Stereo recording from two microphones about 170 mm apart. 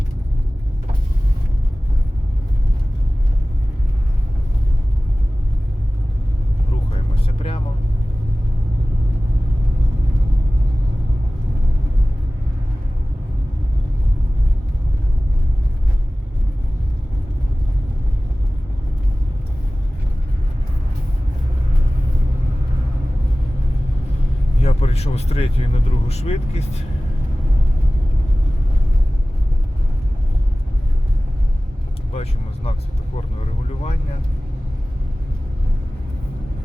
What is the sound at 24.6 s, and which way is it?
Speech, 40° left (ahead or behind).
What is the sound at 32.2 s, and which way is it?
Speech, 35° left (ahead or behind).